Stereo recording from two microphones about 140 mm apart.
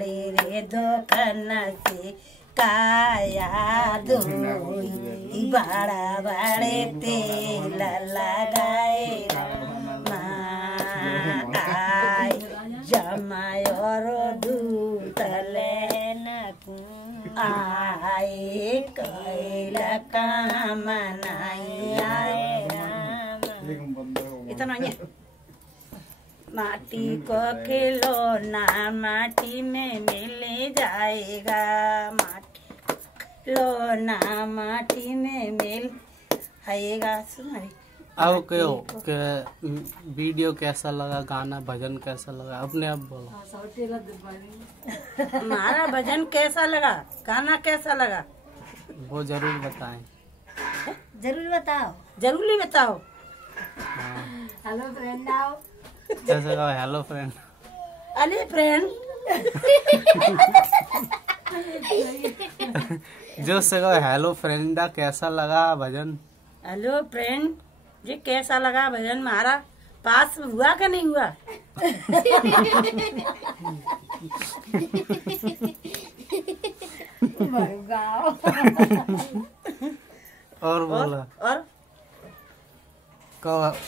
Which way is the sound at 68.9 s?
30° left (ahead or behind).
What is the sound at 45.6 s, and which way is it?
A woman's voice, 35° left (ahead or behind).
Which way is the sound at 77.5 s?
45° left (ahead or behind).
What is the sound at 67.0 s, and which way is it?
Speech, 30° left (ahead or behind).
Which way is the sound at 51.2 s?
60° left (ahead or behind).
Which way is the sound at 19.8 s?
45° left (ahead or behind).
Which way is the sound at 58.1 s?
35° left (ahead or behind).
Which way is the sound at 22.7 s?
40° left (ahead or behind).